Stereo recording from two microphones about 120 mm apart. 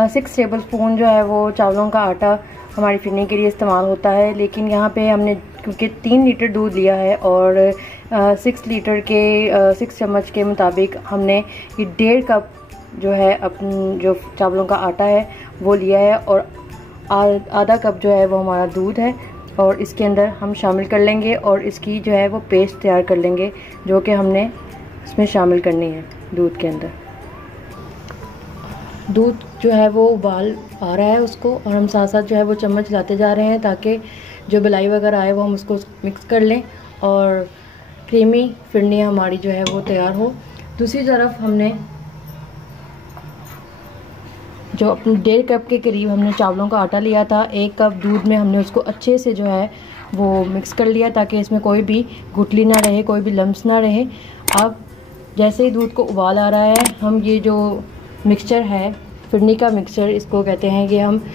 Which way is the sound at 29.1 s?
75° left (ahead or behind).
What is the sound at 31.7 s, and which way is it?
A woman's voice, 75° left (ahead or behind).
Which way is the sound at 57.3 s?
50° left (ahead or behind).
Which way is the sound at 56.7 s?
Centre (ahead or behind).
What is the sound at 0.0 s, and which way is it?
Speech, 20° left (ahead or behind).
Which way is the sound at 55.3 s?
45° left (ahead or behind).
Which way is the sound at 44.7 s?
40° left (ahead or behind).